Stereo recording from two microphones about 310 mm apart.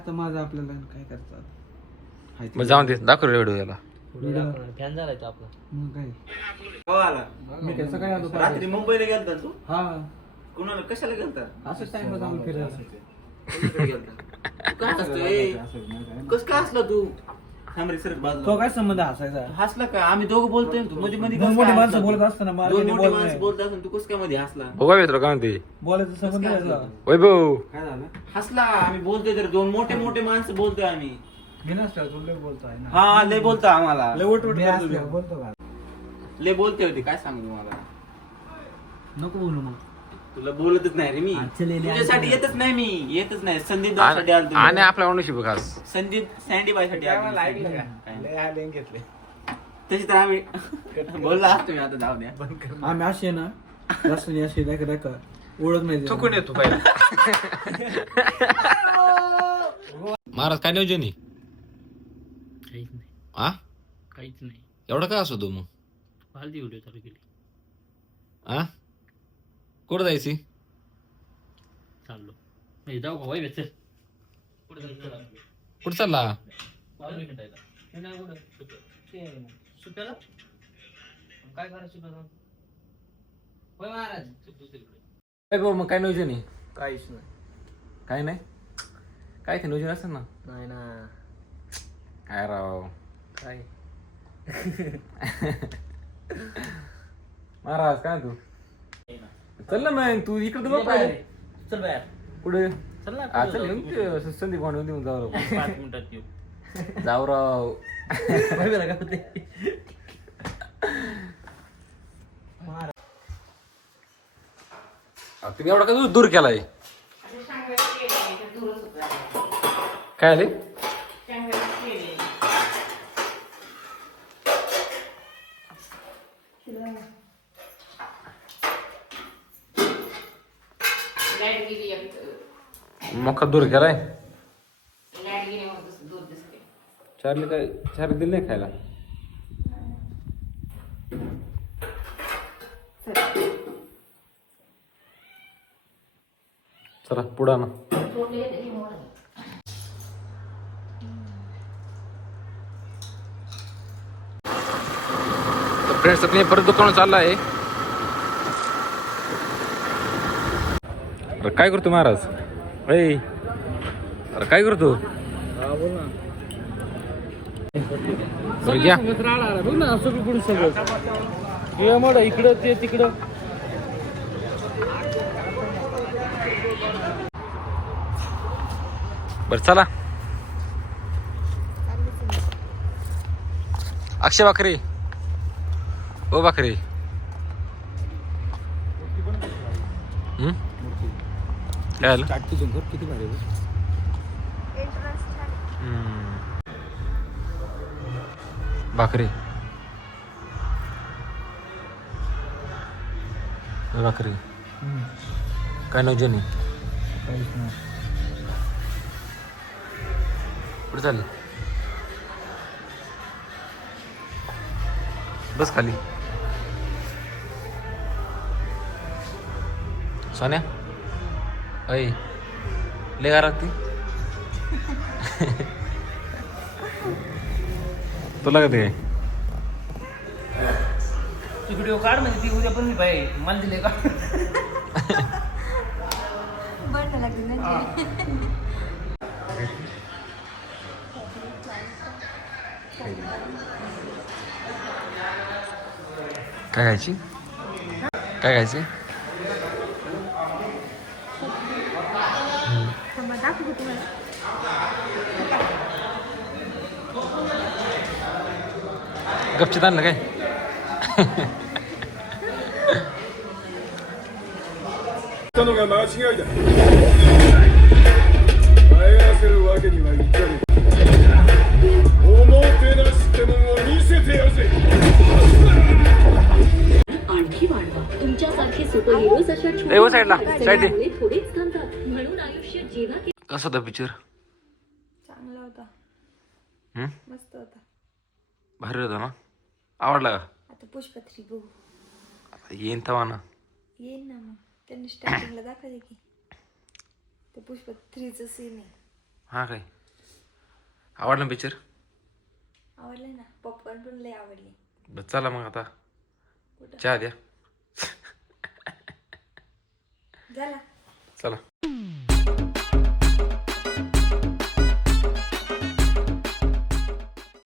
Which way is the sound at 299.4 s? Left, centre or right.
Centre.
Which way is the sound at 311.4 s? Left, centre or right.
Centre.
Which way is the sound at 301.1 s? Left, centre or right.
Centre.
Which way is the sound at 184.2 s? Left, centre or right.
Centre.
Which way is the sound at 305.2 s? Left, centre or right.
Centre.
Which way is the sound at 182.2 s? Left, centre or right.
Centre.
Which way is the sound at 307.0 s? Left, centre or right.
Centre.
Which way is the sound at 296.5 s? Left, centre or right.
Centre.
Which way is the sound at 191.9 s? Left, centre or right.
Centre.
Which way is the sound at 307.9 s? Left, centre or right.
Centre.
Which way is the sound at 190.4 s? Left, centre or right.
Centre.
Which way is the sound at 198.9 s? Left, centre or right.
Centre.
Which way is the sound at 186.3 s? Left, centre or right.
Centre.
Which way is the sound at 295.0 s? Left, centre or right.
Centre.